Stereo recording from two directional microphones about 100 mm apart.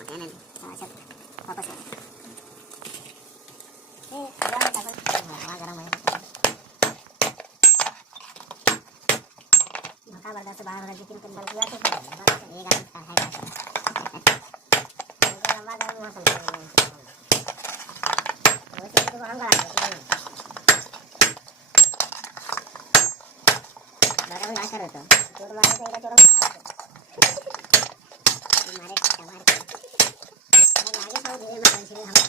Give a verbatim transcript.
Ayan, so, tapos eh, gamit ako, magalang mo yun. Makabar daw sa bahay, wala dito yung balot yate ko, balot sa iya gamit ka, hay ka. Hindi ko lang magalang mo sa mga yun. So, ito ko hanggang lang, ito yun. Baga ko nakasaro ito. Ito mara sa ika churang sa ako. Mare ka, mare ka. Lagi sa ulo yung mga sila hanggang.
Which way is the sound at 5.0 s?
10° left (ahead or behind).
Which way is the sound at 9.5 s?
15° left (ahead or behind).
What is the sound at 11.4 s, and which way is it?
Clip-clop, 15° left (ahead or behind).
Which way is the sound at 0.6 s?
15° left (ahead or behind).